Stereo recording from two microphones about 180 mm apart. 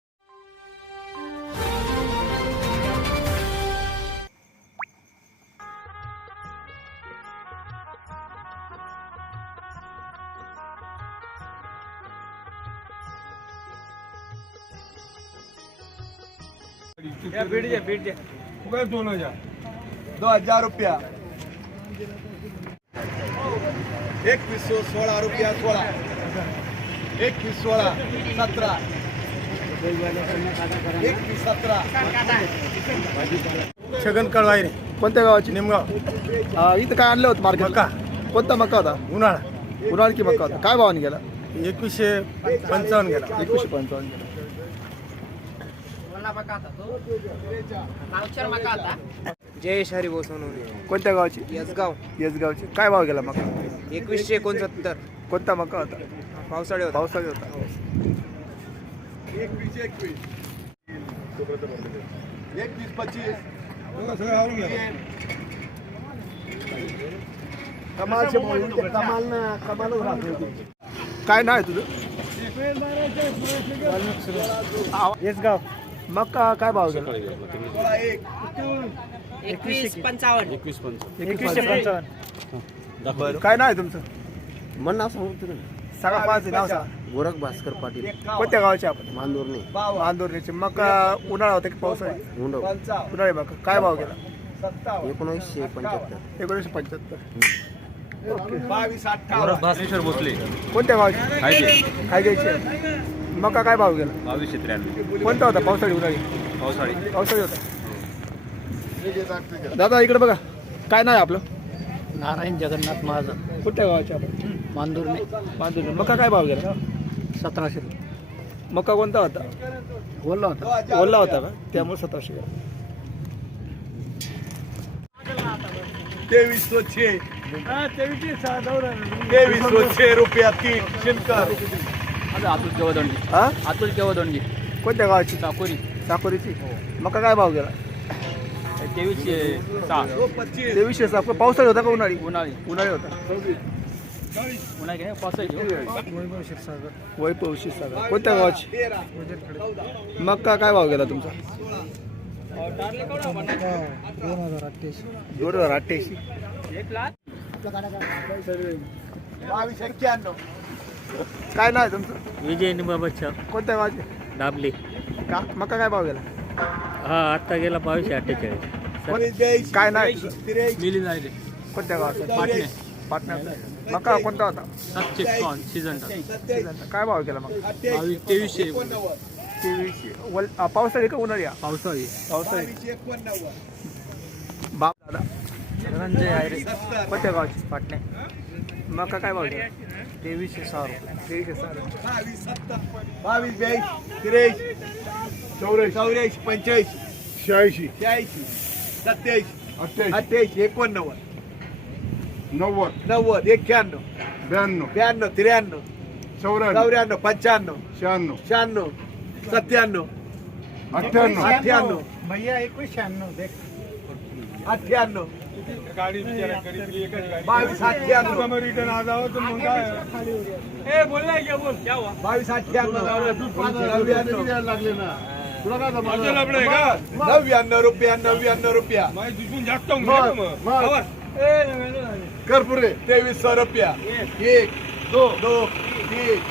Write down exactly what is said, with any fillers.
या बीट जा बीट जा वो दोन हजार दो हजार रुपया एकवीस सौ सोळा रुपया सोळा एकवीस सोळा सतरा एकवीस सतरा छगन कळवायरे कोणत्या गावाची निमगाव इथं काय आणलं होतं मार्केट का कोणता मका होता उन्हाळा उन्हाळा की मका होता काय भावाने गेला एकवीसशे पंचावन्न गेला एकवीसशे पंचावन्न गेला जयेश हरिभाऊ सोनवणे कोणत्या गावाची यसगाव यसगावची काय भाव गेला मका एकवीसशे एकोणसत्तर कोणता मका होता पावसाळी होता पावसाळी होता एकवीस पच्चीस कमाल कमाल ना कमाल काय नाव आहे तुझं यसगाव मका काय भाव गेला एकवीस पंचावन्न एकवीस पंचावन्न एकवीसशे पंचावन्न बरं काय नाव आहे तुमचं मन नाव सांगू तुम्ही सगळा पाच नाव सांगा गोरख भास्कर पाटील कोणत्या गावाचे आपण मांदोरने मांदोरनेचे मका उन्हाळा होता की पावसाळी उन्हाळी मका काय भाव गेला एकोणीसशे पंच्याहत्तर एकोणीसशे पंच्याहत्तर बावीस अठ्ठावीस भोसले कोणत्या गावाचे काय घ्यायचे मका काय भाव गेला बावीसशे त्र्याण्णव कोणता होता पावसाळी उन्हाळी पावसाळी पावसाळी होता दादा इकडे बघा काय नाही आपलं नारायण जगन्नाथ महाजन कुठल्या गावाचे आपण मांदुर्णे मांदुर्णे मका काय भाव गेला सतराशे मका कोणता होता ओला होता ओला होता का त्यामुळे सतराशे गेला तेवीस सौ छे तेवीस सौ छे रुपया तीन शिनकर अतुल केवदंडी हा अतुल केवदंडी कोणत्या गावाची साकोरी साकोरीची मका काय भाव गेला तेवीसशे सहा तेवीसशे सहा पावसाळी होता का उन्हाळी उन्हाळी उन्हाळी होता उन्हाळी काय पावसाळी वैभव क्षीरसागर कोणत्या गावाची मका काय भाव गेला तुमचा दोन हजार अठ्ठ्याऐंशी दोन हजार अठ्ठ्याऐंशी बावीस एक्क्याण्णव काय नाव आहे तुमचं विजय निंबाबच्चा कोणत्या गावाचे दाबले का मका काय भाव गेला हा आत्ता गेला बावीसशे अठ्ठेचाळीस काय नाही मिलिंद आहे कोणत्या गावाचं पाटणे पाटण्याचा मका कोणता होता सातशे एकावन्न सीझनचा काय भाव गेला मग तेवीसशे तेवीसशे वल पावसाळी का उन्हाळी पावसाळी पावसाळी बाप दादा धनंजय आहे कोणत्या गावाची पाटणे मका काय भाव गेला तेवीसशे सहा रुपये तेवीसशे सहा बावीस ब्याऐंशी त्र्याऐंशी चौऱ्याऐंशी चौऱ्याऐंशी पंच्याऐंशी शहाऐंशी शहाऐंशी सत्याऐंशी अठ्ठ्याऐंशी अठ्ठ्याऐंशी एकोणनव्वद नव्वद नव्वद एक्क्याण्णव ब्याण्णव ब्याण्णव त्र्याण्णव चौऱ्याण्णव चौऱ्याण्णव पंच्याण्णव शहाण्णव शहाण्णव सत्त्याण्णव अठ्ठ्याण्णव अठ्ठ्याण्णव भैया एकवीस शहाण्णव अठ्ठ्याण्णव गाडी बावीस अठ्ठ्याण्णव रिटर्न आ जाओ तो ए बोलना क्या बोल क्या हुआ बावीस अठ्ठ्याण्णव लागले ना तुला काय नव्याण्णव रुपया नव्याण्णव रुपया जास्त कर्पुरे तेवीस सौ रुपया एक दो दो तीन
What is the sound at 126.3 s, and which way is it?
Speech, 50° right (ahead or behind).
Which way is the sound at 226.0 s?
5° right (ahead or behind).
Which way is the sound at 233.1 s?
25° right (ahead or behind).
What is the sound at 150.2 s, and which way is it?
A man's voice, 35° left (ahead or behind).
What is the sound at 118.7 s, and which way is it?
Speech, 35° left (ahead or behind).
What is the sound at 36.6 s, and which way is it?
Speech, 30° left (ahead or behind).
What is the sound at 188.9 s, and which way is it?
Speech, 15° left (ahead or behind).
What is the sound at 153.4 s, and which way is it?
Speech, 50° right (ahead or behind).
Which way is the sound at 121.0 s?
40° left (ahead or behind).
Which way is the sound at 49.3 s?
Centre (ahead or behind).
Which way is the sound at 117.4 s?
15° right (ahead or behind).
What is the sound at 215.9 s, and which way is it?
A man's voice, 5° right (ahead or behind).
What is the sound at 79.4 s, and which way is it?
Speech, 50° right (ahead or behind).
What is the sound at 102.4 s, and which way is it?
Speech, 65° right (ahead or behind).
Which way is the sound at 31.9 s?
50° left (ahead or behind).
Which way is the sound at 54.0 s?
Centre (ahead or behind).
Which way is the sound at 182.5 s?
60° right (ahead or behind).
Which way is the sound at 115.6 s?
40° left (ahead or behind).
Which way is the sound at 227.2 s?
30° right (ahead or behind).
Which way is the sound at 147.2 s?
30° left (ahead or behind).